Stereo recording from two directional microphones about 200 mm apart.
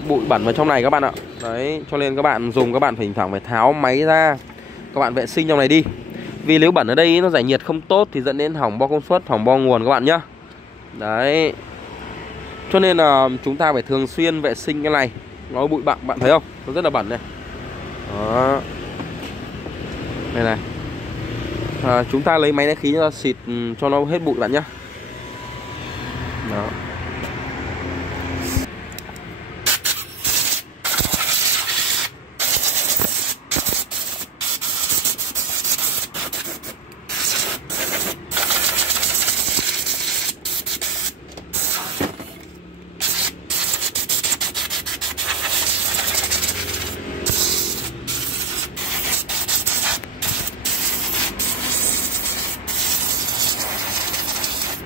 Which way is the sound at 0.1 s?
10° right (ahead or behind).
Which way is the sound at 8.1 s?
15° right (ahead or behind).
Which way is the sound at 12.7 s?
15° right (ahead or behind).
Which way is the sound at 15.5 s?
5° left (ahead or behind).